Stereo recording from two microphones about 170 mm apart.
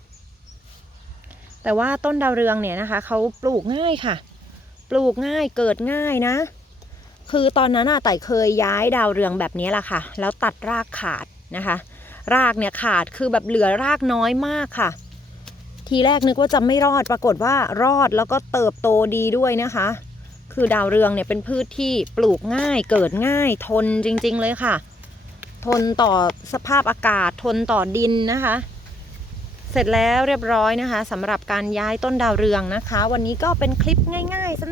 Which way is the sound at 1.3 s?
10° right (ahead or behind).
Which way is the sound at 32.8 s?
20° left (ahead or behind).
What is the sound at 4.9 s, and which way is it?
Speech, 5° right (ahead or behind).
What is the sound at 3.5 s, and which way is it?
Speech, 25° right (ahead or behind).